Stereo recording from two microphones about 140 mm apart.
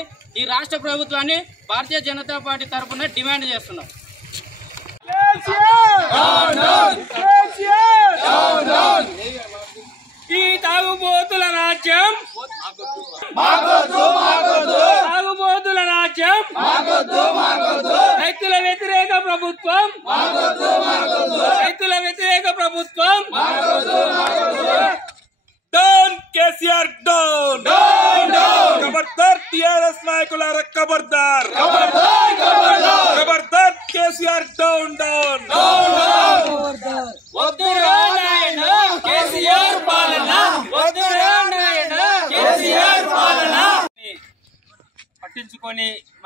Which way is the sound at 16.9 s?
15° right (ahead or behind).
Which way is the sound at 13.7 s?
20° right (ahead or behind).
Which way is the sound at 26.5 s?
15° left (ahead or behind).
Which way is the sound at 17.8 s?
15° right (ahead or behind).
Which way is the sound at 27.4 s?
10° right (ahead or behind).